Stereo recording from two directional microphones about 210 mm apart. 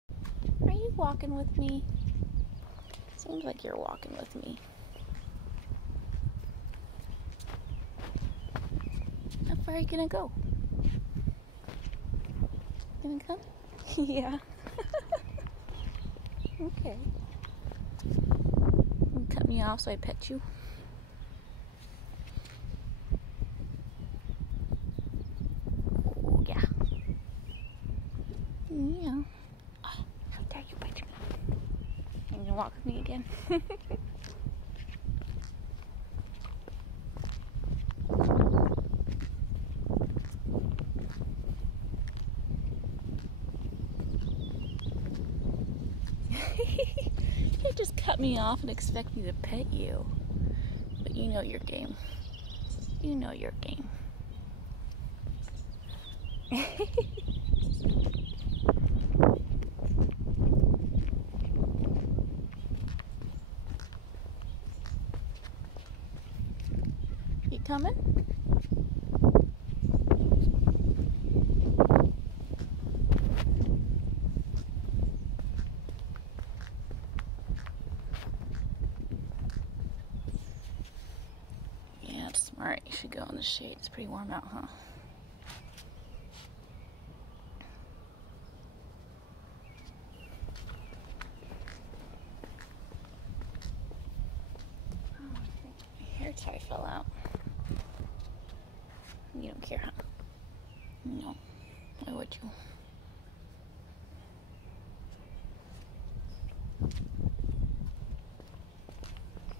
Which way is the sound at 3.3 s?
20° right (ahead or behind).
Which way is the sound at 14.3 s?
Centre (ahead or behind).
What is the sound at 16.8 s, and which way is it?
Speech, 15° right (ahead or behind).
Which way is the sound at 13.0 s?
15° right (ahead or behind).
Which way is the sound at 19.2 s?
15° right (ahead or behind).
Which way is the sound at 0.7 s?
5° right (ahead or behind).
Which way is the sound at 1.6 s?
20° right (ahead or behind).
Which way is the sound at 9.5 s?
15° right (ahead or behind).